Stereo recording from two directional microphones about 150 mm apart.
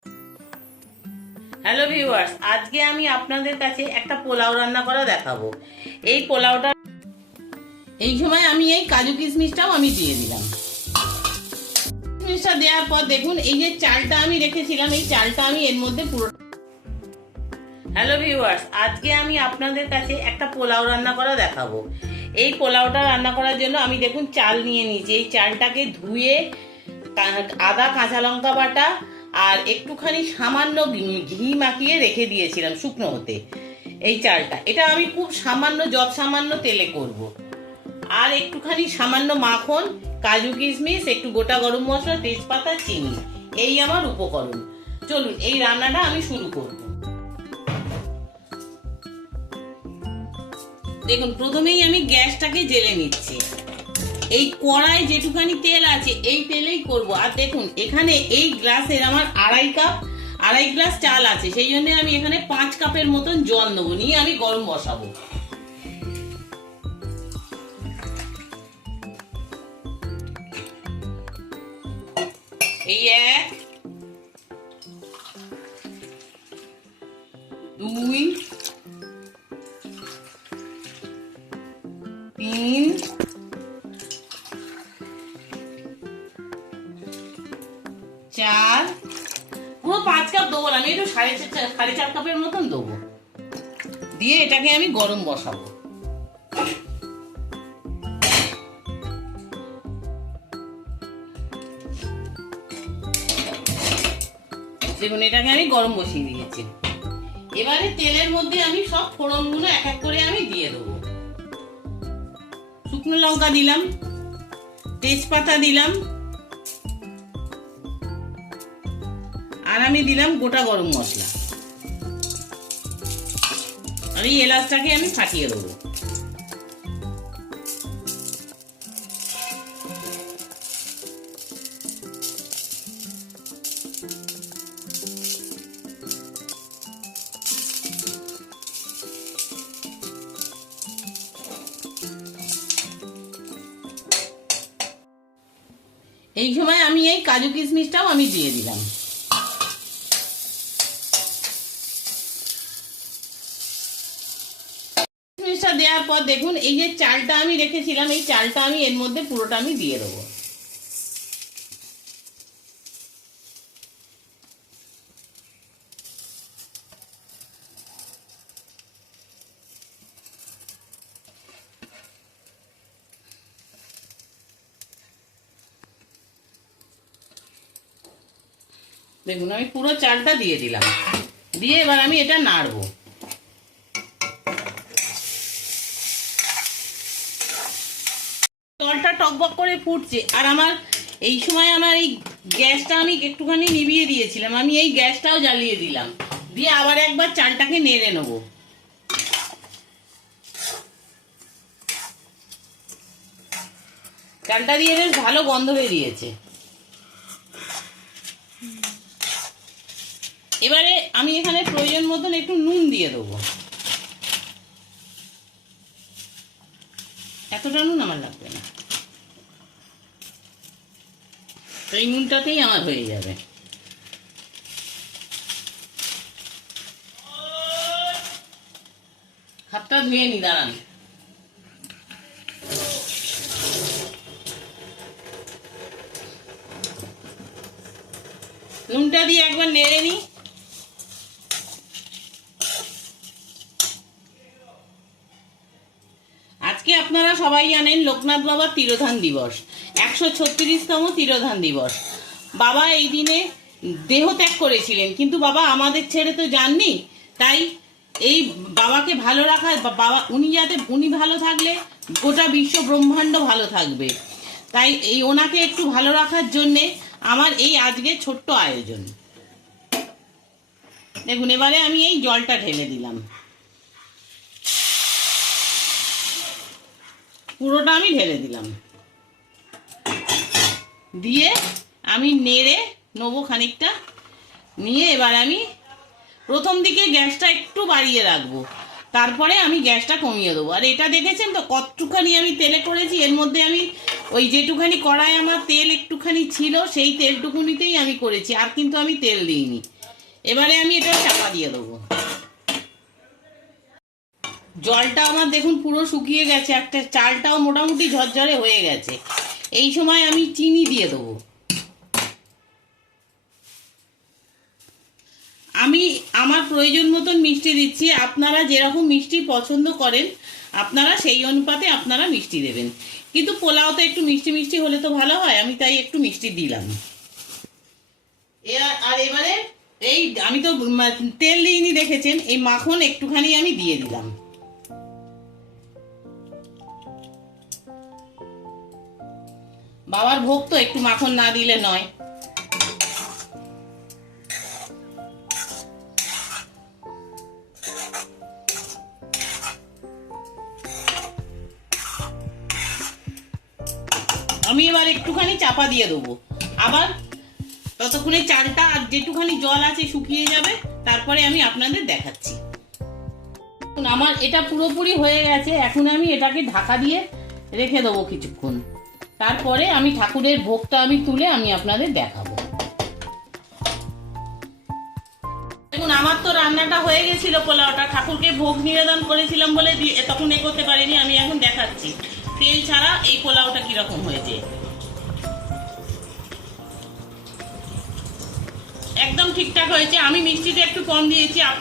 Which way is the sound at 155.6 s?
65° left (ahead or behind).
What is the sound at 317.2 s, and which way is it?
A woman's voice, 65° left (ahead or behind).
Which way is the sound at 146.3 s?
70° left (ahead or behind).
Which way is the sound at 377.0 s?
10° right (ahead or behind).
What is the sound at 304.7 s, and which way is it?
A woman's voice, 60° left (ahead or behind).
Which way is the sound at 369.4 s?
35° left (ahead or behind).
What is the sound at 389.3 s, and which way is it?
A woman's voice, 5° right (ahead or behind).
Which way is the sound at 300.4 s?
70° left (ahead or behind).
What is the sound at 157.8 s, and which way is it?
Speech, 45° left (ahead or behind).